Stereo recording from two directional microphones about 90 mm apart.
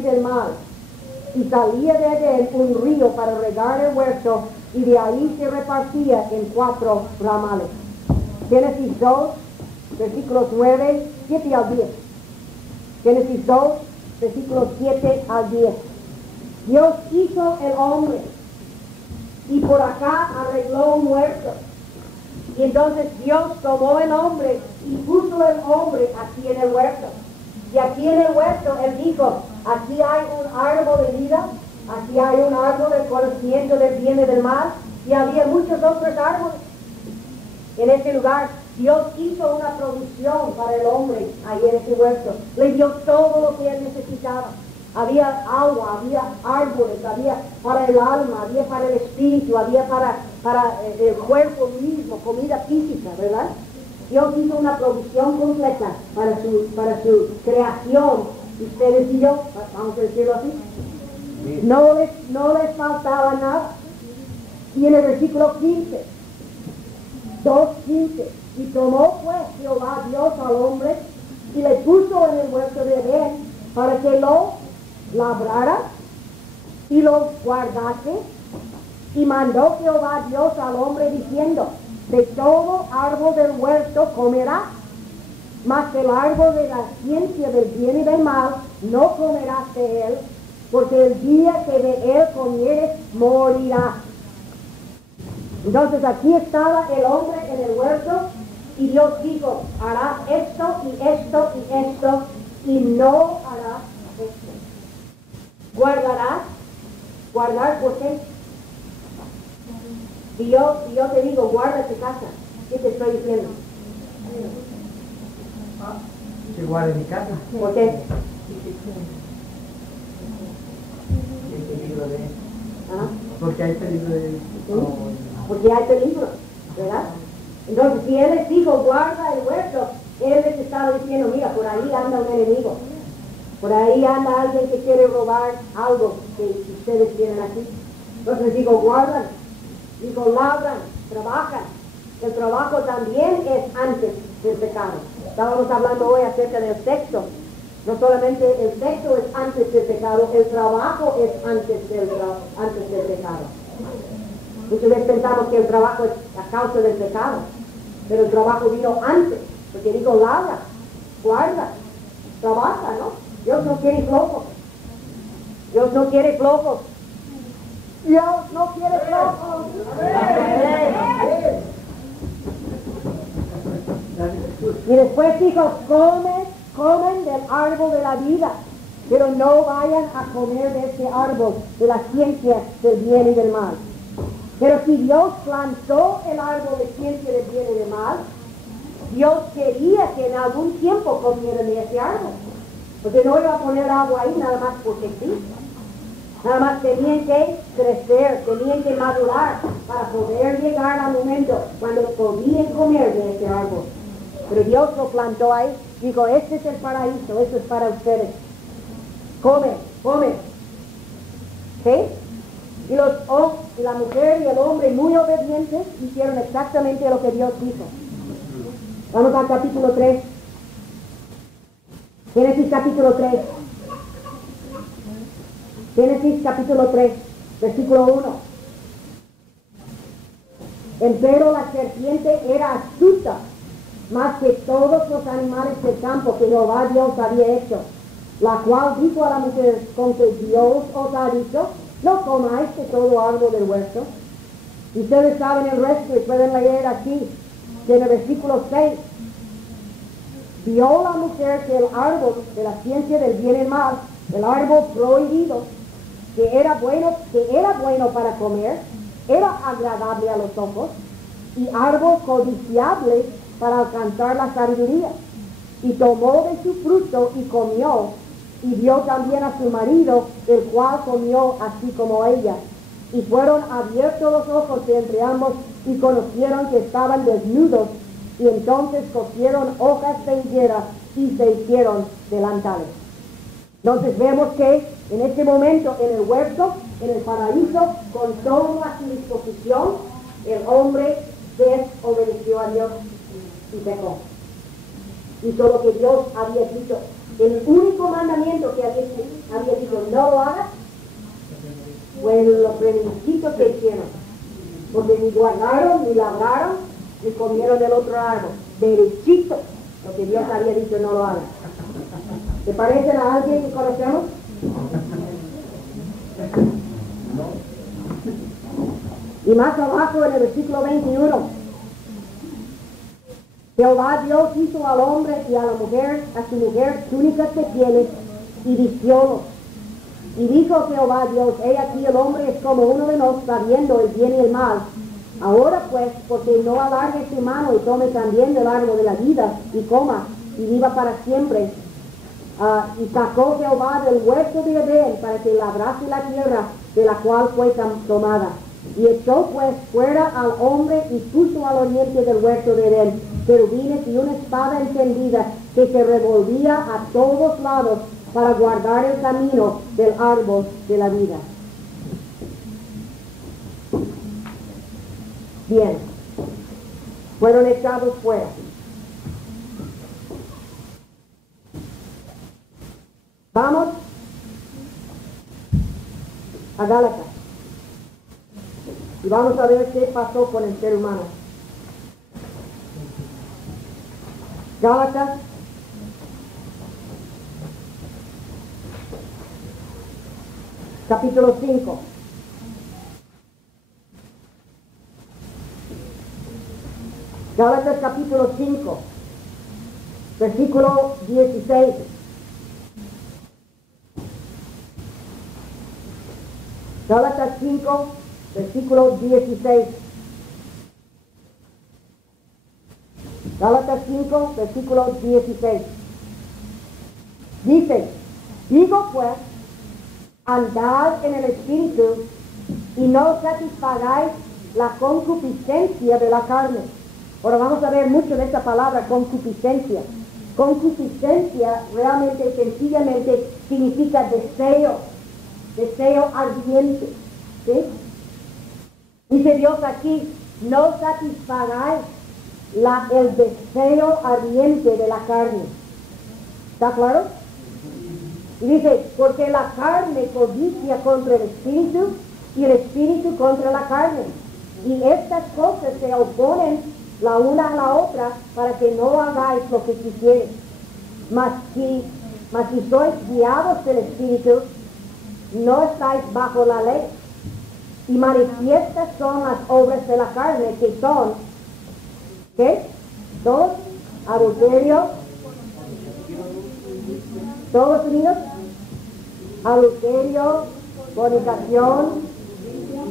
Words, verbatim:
del mar, y salía de él un río para regar el huerto, y de ahí se repartía en cuatro ramales. Génesis dos, versículos nueve, siete al diez. Génesis dos, versículos siete al diez. Dios hizo el hombre, y por acá arregló un huerto. Y entonces Dios tomó el hombre y puso el hombre aquí en el huerto. Y aquí en el huerto Él dijo, aquí hay un árbol de vida, aquí hay un árbol del conocimiento del bien y del mal, y había muchos otros árboles. En este lugar Dios hizo una provisión para el hombre ahí en ese huerto. Le dio todo lo que él necesitaba. Había agua, había árboles, había para el alma, había para el espíritu, había para, para el cuerpo mismo, comida física, ¿verdad? Dios hizo una provisión completa para su, para su creación. Ustedes y yo, vamos a decirlo así. No les, no les faltaba nada. Y en el versículo quince, dos quince, y tomó pues Jehová Dios al hombre y le puso en el huerto de Edén para que lo labrara y lo guardase, y mandó Jehová Dios al hombre diciendo, de todo árbol del huerto comerás, mas del árbol de la ciencia del bien y del mal no comerás de él, porque el día que de él comieres morirás. Entonces aquí estaba el hombre en el huerto, y Dios dijo, harás esto y esto y esto, y no harás esto. Guardarás, guardar por qué. Y yo, y yo te digo, guarda tu casa. ¿Qué te estoy diciendo? Que guarde mi casa. ¿Por qué? Hay peligro de... ¿Ah? Porque hay peligro de... ¿Sí? Porque hay peligro, ¿verdad? Entonces, si Él les dijo, guarda el huerto, Él les estaba diciendo, mira, por ahí anda un enemigo. Por ahí anda alguien que quiere robar algo que ustedes tienen aquí. Entonces digo, guardan, digo, labran, trabajan. El trabajo también es antes del pecado. Estábamos hablando hoy acerca del sexo. No solamente el sexo es antes del pecado, el trabajo es antes del, antes del pecado. Muchas veces pensamos que el trabajo es a causa del pecado, pero el trabajo vino antes, porque digo, labra, guarda, trabaja, ¿no? Dios no quiere flojos. Dios no quiere flojos. Dios no quiere flojos. Y después dijo, comen, comen del árbol de la vida, pero no vayan a comer de este árbol de la ciencia del bien y del mal. Pero si Dios plantó el árbol de ciencia del bien y del mal, Dios quería que en algún tiempo comieran de ese árbol. Porque no iba a poner agua ahí nada más porque sí. Nada más tenían que crecer, tenían que madurar para poder llegar al momento cuando podían comer de ese árbol. Pero Dios lo plantó ahí. Dijo, este es el paraíso, esto es para ustedes. Come, come. ¿Sí? Y los, oh, la mujer y el hombre muy obedientes hicieron exactamente lo que Dios dijo. Vamos al capítulo tres. Génesis capítulo tres. Génesis capítulo tres, versículo uno. Empero la serpiente era astuta más que todos los animales del campo que Jehová Dios había hecho, la cual dijo a la mujer, con que Dios os ha dicho, no comáis de todo árbol del huerto. Y ustedes saben el resto y pueden leer aquí, que en el versículo seis, Vio la mujer que el árbol de la ciencia del bien y mal, el árbol prohibido, que era bueno, que era bueno para comer, era agradable a los ojos, y árbol codiciable para alcanzar la sabiduría. Y tomó de su fruto y comió, y dio también a su marido, el cual comió así como ella. Y fueron abiertos los ojos de entre ambos, y conocieron que estaban desnudos, y entonces cogieron hojas de higuera y se hicieron delantales. Entonces vemos que en este momento en el huerto, en el paraíso, con toda a su disposición, el hombre desobedeció a Dios y pecó. Hizo lo que Dios había dicho. El único mandamiento que había, había dicho no lo hagas fue los primerititos que hicieron, porque ni guardaron, ni labraron, ni comieron del otro árbol. Derechito, lo que Dios había dicho no lo hagas. ¿Te parecen a alguien que conocemos? Y más abajo en el versículo veintiuno, Jehová Dios hizo al hombre y a la mujer, a su mujer, túnicas de pieles y vistiólos. Y dijo Jehová Dios, he aquí el hombre es como uno de nosotros, sabiendo el bien y el mal. Ahora pues, porque no alargue su mano y tome también del árbol de la vida y coma y viva para siempre. Uh, y sacó Jehová del huerto de Edén para que labrase la tierra de la cual fue tomada. Y echó pues fuera al hombre y puso al oriente del huerto de Edén querubines y una espada encendida que se revolvía a todos lados para guardar el camino del árbol de la vida. Bien, fueron echados fuera. Vamos a Gálatas y vamos a ver qué pasó con el ser humano. Gálatas capítulo cinco. Gálatas capítulo cinco, versículo dieciséis. Gálatas cinco, versículo dieciséis. Gálatas cinco, versículo dieciséis. Dice, digo pues, andad en el Espíritu y no satisfagáis la concupiscencia de la carne. Ahora vamos a ver mucho de esta palabra concupiscencia. Concupiscencia realmente, sencillamente, significa deseo, deseo ardiente. ¿Sí? Dice Dios aquí, no satisfagáis la, el deseo ardiente de la carne. ¿Está claro? Y dice, porque la carne codicia contra el Espíritu y el Espíritu contra la carne. Y estas cosas se oponen la una a la otra para que no hagáis lo que quisierais. Mas si, mas si sois guiados del Espíritu, no estáis bajo la ley. Y manifiestas son las obras de la carne, que son, ¿qué? Dos, adulterio, todos unidos, adulterio, fornicación,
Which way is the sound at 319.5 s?
25° left (ahead or behind).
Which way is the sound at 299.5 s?
25° left (ahead or behind).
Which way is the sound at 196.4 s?
25° left (ahead or behind).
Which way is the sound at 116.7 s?
20° left (ahead or behind).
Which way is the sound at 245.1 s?
25° left (ahead or behind).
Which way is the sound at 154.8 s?
20° left (ahead or behind).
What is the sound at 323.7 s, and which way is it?
A woman's voice, 25° left (ahead or behind).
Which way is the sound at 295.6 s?
25° left (ahead or behind).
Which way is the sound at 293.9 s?
25° left (ahead or behind).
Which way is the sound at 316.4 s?
25° left (ahead or behind).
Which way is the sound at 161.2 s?
25° left (ahead or behind).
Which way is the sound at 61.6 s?
25° left (ahead or behind).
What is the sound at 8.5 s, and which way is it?
A woman's voice, 25° left (ahead or behind).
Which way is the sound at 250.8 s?
25° left (ahead or behind).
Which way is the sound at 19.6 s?
25° left (ahead or behind).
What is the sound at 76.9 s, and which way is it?
A woman's voice, 25° left (ahead or behind).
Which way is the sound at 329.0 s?
25° left (ahead or behind).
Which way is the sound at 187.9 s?
25° left (ahead or behind).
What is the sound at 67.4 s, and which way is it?
A woman's voice, 25° left (ahead or behind).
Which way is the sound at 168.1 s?
25° left (ahead or behind).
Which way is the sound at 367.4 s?
25° left (ahead or behind).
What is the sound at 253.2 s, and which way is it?
A woman's voice, 25° left (ahead or behind).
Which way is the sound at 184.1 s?
25° left (ahead or behind).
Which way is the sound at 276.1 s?
25° left (ahead or behind).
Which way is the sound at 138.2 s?
25° left (ahead or behind).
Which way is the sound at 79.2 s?
25° left (ahead or behind).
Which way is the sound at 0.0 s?
25° left (ahead or behind).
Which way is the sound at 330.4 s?
25° left (ahead or behind).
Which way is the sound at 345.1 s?
25° left (ahead or behind).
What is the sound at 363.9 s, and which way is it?
Music, 10° left (ahead or behind).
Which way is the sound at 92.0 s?
25° left (ahead or behind).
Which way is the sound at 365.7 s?
25° left (ahead or behind).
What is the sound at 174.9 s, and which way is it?
A woman's voice, 25° left (ahead or behind).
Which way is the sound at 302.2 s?
25° left (ahead or behind).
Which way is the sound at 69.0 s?
25° left (ahead or behind).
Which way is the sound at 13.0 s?
25° left (ahead or behind).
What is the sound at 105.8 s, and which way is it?
A woman's voice, 20° left (ahead or behind).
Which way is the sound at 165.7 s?
25° left (ahead or behind).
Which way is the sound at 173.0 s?
25° left (ahead or behind).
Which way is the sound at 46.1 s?
20° left (ahead or behind).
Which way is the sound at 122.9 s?
25° left (ahead or behind).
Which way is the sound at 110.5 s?
25° left (ahead or behind).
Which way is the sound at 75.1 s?
25° left (ahead or behind).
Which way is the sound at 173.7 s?
25° left (ahead or behind).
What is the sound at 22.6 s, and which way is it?
A woman's voice, 25° left (ahead or behind).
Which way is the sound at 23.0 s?
25° left (ahead or behind).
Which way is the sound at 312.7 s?
25° left (ahead or behind).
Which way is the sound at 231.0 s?
25° left (ahead or behind).